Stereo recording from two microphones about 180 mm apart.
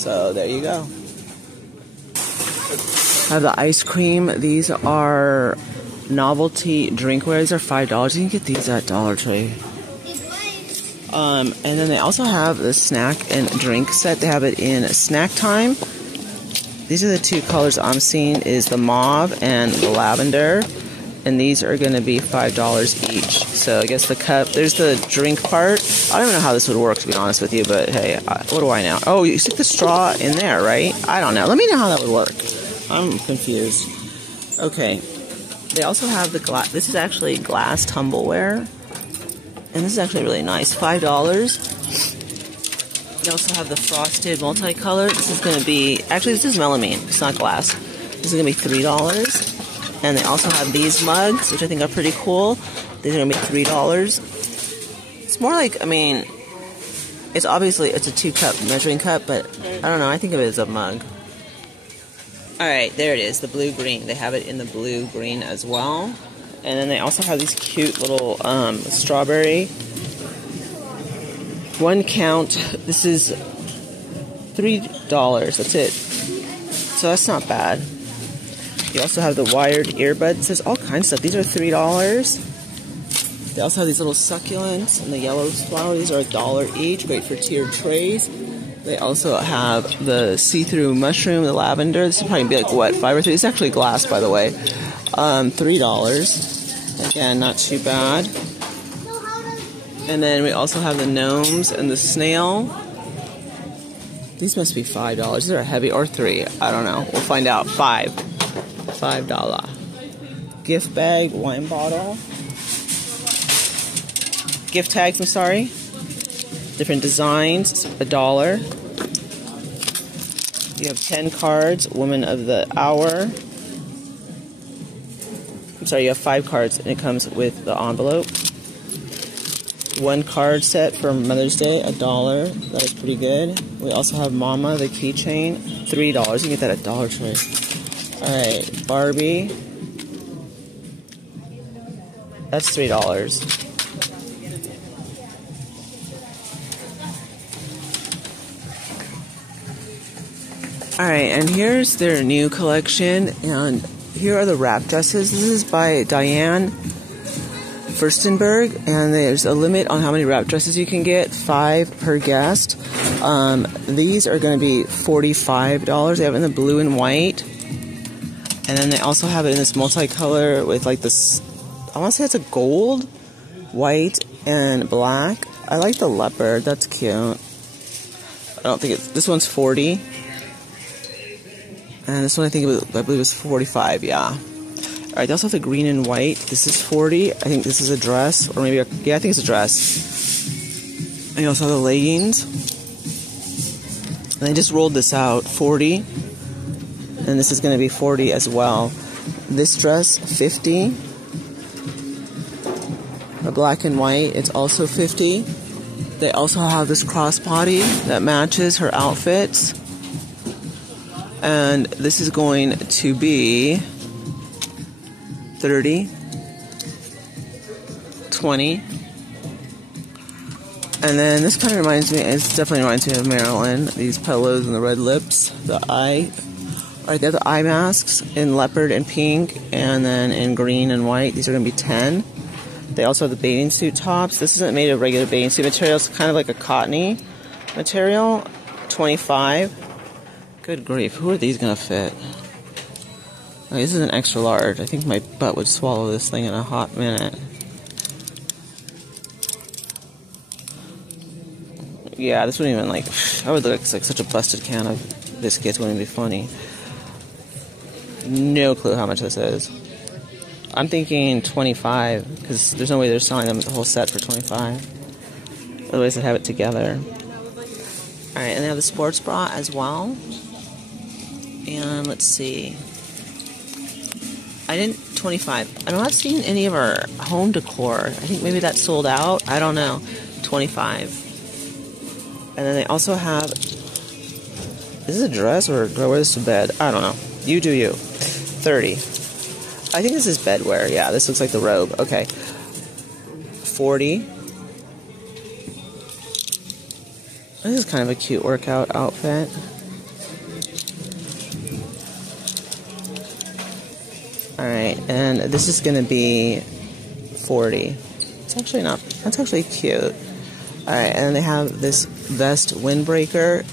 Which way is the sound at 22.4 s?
5° right (ahead or behind).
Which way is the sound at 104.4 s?
25° right (ahead or behind).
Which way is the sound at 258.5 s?
10° right (ahead or behind).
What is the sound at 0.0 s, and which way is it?
Speech, 15° right (ahead or behind).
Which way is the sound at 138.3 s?
25° right (ahead or behind).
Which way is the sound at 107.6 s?
Centre (ahead or behind).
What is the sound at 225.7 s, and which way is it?
Speech, 35° right (ahead or behind).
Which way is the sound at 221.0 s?
20° right (ahead or behind).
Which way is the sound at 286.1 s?
15° right (ahead or behind).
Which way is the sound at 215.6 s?
10° right (ahead or behind).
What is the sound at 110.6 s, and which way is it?
Speech, 20° right (ahead or behind).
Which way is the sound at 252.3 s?
10° right (ahead or behind).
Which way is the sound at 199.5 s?
25° right (ahead or behind).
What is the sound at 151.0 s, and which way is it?
Speech, 10° right (ahead or behind).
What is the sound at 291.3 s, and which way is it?
Speech, 15° right (ahead or behind).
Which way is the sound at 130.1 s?
15° right (ahead or behind).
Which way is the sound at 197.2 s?
15° right (ahead or behind).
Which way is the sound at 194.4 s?
5° right (ahead or behind).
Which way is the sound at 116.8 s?
5° right (ahead or behind).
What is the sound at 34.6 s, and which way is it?
Speech, 30° right (ahead or behind).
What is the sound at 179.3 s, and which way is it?
Speech, centre (ahead or behind).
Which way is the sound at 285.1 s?
10° right (ahead or behind).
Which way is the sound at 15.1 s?
Centre (ahead or behind).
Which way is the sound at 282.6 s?
10° right (ahead or behind).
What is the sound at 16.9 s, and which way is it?
Speech, 15° right (ahead or behind).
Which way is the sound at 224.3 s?
15° right (ahead or behind).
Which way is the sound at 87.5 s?
30° right (ahead or behind).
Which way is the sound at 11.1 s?
40° right (ahead or behind).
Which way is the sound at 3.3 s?
20° right (ahead or behind).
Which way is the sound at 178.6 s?
5° right (ahead or behind).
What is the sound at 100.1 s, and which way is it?
Speech, 10° left (ahead or behind).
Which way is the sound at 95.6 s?
25° right (ahead or behind).